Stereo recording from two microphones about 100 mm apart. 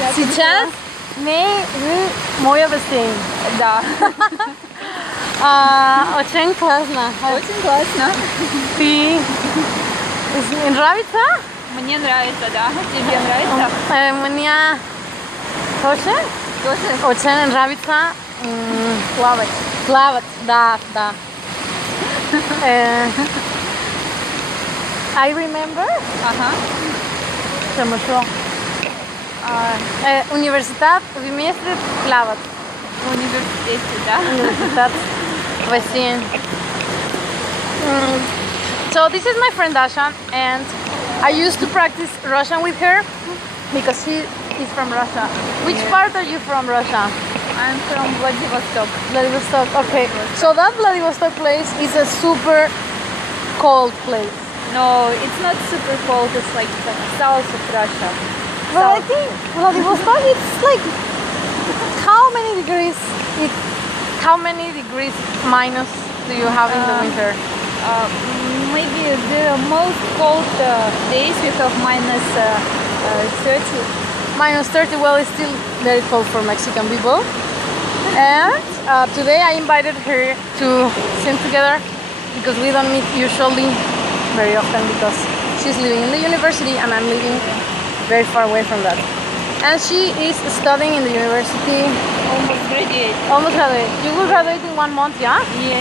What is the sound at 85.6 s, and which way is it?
Speech, 5° right (ahead or behind).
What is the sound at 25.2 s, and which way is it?
Speech, 10° right (ahead or behind).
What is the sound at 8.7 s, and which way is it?
Speech, 10° right (ahead or behind).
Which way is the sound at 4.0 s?
5° left (ahead or behind).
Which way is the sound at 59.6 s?
5° right (ahead or behind).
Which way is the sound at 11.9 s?
70° right (ahead or behind).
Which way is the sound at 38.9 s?
Centre (ahead or behind).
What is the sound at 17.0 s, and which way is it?
Speech, centre (ahead or behind).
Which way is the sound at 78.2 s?
5° right (ahead or behind).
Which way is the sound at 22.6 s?
5° right (ahead or behind).